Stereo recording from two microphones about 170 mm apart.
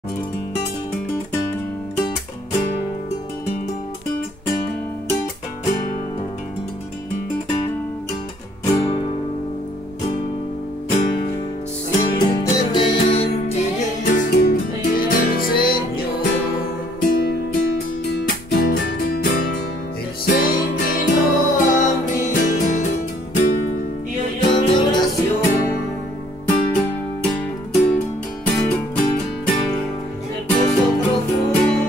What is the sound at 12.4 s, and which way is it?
Music, 25° left (ahead or behind).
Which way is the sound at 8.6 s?
25° left (ahead or behind).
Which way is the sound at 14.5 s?
60° left (ahead or behind).